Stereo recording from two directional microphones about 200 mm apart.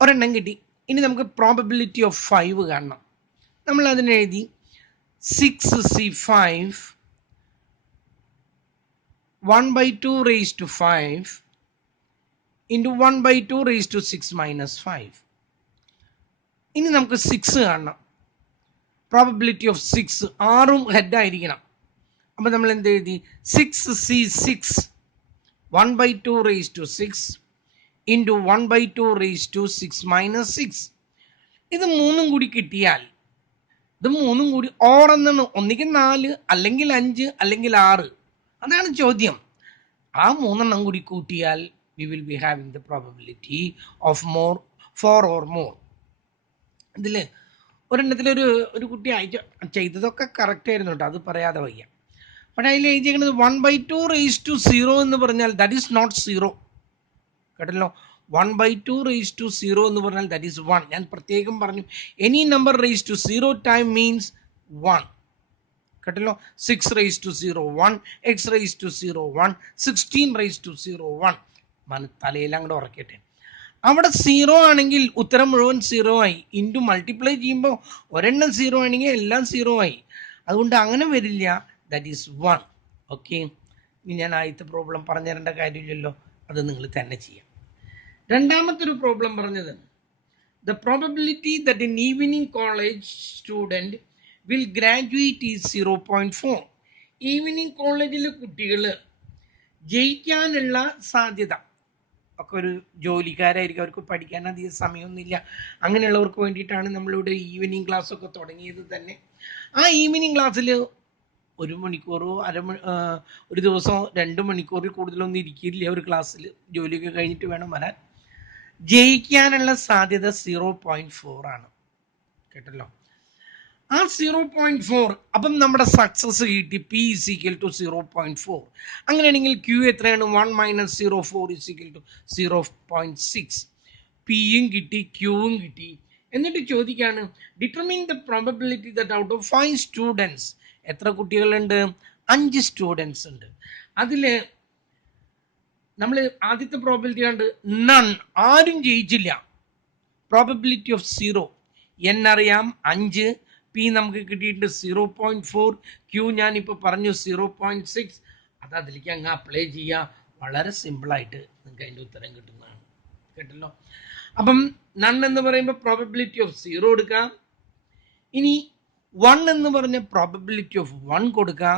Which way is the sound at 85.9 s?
50° right (ahead or behind).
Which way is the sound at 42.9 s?
50° right (ahead or behind).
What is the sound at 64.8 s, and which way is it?
A man's voice, 50° right (ahead or behind).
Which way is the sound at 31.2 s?
50° right (ahead or behind).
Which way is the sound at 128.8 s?
50° right (ahead or behind).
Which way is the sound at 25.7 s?
50° right (ahead or behind).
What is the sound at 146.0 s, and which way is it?
Speech, 50° right (ahead or behind).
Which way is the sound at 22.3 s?
50° right (ahead or behind).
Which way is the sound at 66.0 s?
50° right (ahead or behind).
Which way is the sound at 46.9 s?
45° right (ahead or behind).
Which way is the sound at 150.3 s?
50° right (ahead or behind).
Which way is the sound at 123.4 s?
50° right (ahead or behind).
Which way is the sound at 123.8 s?
50° right (ahead or behind).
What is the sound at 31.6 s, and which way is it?
Speech, 50° right (ahead or behind).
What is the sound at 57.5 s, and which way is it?
A man's voice, 50° right (ahead or behind).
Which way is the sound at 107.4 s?
50° right (ahead or behind).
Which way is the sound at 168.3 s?
50° right (ahead or behind).